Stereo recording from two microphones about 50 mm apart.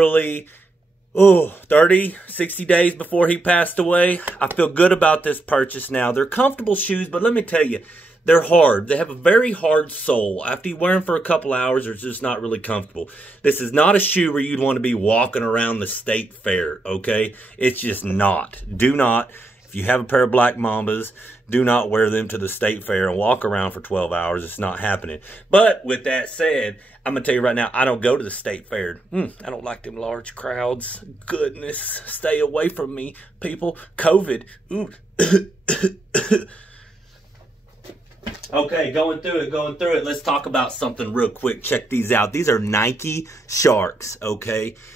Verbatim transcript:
Literally, oh, thirty, sixty days before he passed away. I feel good about this purchase now. They're comfortable shoes, but let me tell you, they're hard. They have a very hard sole. After you wear them for a couple hours, they're just not really comfortable. This is not a shoe where you'd want to be walking around the state fair, okay? It's just not. Do not. If you have a pair of Black Mambas, do not wear them to the state fair and walk around for twelve hours. It's not happening. But with that said, I'm going to tell you right now, I don't go to the state fair. Mm, I don't like them large crowds. Goodness, stay away from me, people. COVID. Ooh. Okay, going through it, going through it. Let's talk about something real quick. Check these out. These are Nike Sharks, okay?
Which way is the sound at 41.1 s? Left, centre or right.
Left.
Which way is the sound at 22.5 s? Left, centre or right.
Left.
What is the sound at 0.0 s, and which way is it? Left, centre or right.
Speech, left.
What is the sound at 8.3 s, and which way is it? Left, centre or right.
Speech, left.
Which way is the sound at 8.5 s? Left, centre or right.
Left.